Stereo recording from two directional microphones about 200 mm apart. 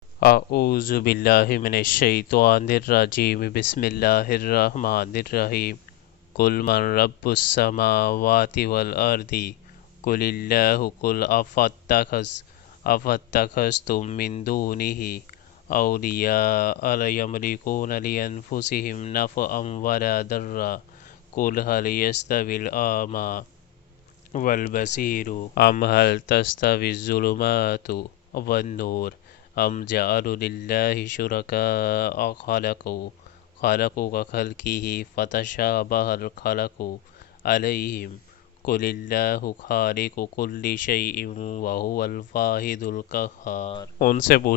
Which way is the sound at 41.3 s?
35° left (ahead or behind).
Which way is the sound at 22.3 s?
45° left (ahead or behind).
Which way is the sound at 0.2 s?
50° left (ahead or behind).